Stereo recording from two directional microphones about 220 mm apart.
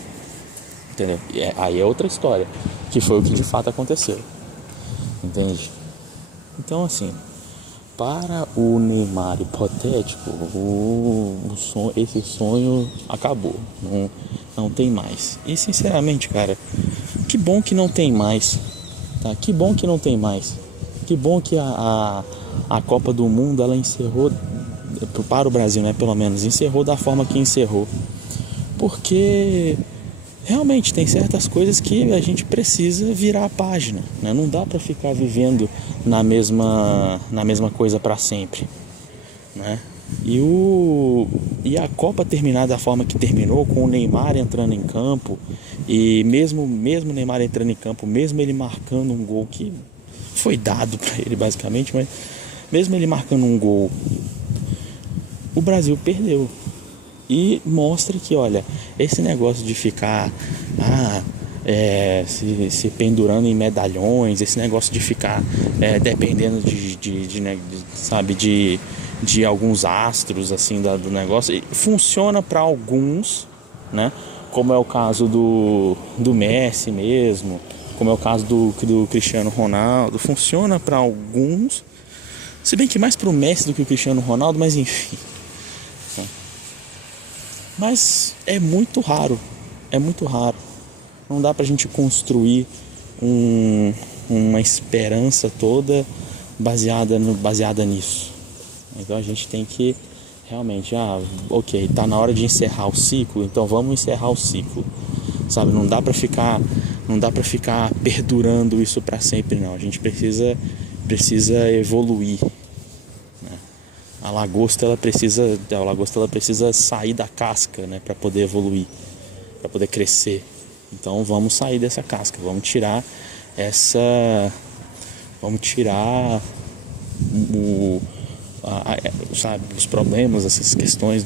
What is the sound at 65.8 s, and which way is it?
Speech, 35° right (ahead or behind).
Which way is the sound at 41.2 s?
30° right (ahead or behind).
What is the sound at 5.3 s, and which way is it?
Speech, 15° right (ahead or behind).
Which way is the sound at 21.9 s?
20° right (ahead or behind).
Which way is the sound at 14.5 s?
30° right (ahead or behind).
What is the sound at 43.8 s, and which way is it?
Speech, 30° right (ahead or behind).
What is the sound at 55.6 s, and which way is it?
Speech, 35° right (ahead or behind).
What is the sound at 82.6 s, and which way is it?
Speech, 45° right (ahead or behind).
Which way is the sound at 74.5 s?
25° right (ahead or behind).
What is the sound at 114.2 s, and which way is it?
Speech, 35° right (ahead or behind).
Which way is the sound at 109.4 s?
30° right (ahead or behind).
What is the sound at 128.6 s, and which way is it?
Speech, 35° right (ahead or behind).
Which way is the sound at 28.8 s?
25° right (ahead or behind).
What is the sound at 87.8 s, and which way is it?
Speech, 30° right (ahead or behind).